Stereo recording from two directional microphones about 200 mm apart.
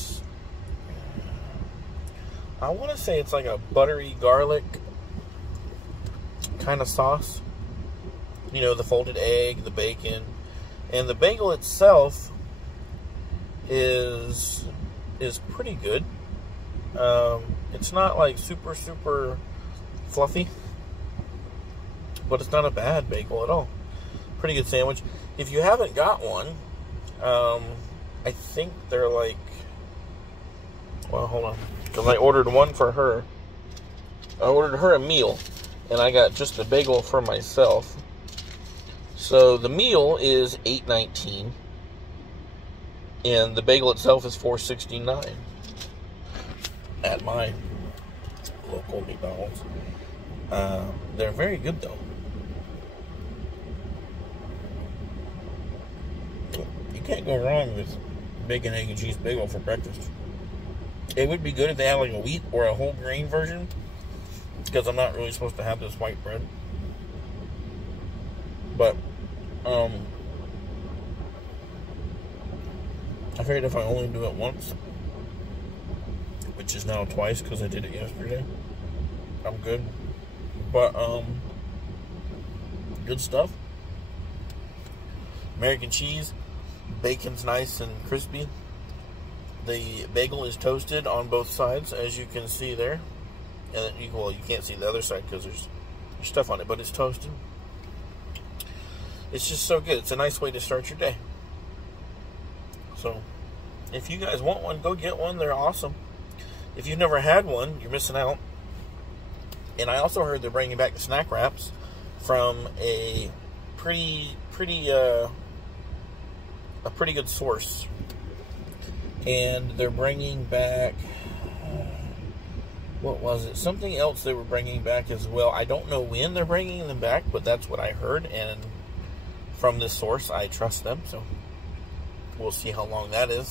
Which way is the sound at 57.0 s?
5° right (ahead or behind).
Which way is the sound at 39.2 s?
5° right (ahead or behind).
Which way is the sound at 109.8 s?
20° right (ahead or behind).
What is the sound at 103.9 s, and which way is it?
Speech, 10° right (ahead or behind).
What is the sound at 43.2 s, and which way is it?
Speech, centre (ahead or behind).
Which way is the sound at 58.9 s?
Centre (ahead or behind).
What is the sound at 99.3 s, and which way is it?
Speech, centre (ahead or behind).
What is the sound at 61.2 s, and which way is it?
Speech, centre (ahead or behind).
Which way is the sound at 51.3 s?
15° right (ahead or behind).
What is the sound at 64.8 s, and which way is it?
Speech, 5° right (ahead or behind).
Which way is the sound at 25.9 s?
10° right (ahead or behind).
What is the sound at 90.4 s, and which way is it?
Speech, 10° right (ahead or behind).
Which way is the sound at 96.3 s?
15° right (ahead or behind).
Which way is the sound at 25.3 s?
20° right (ahead or behind).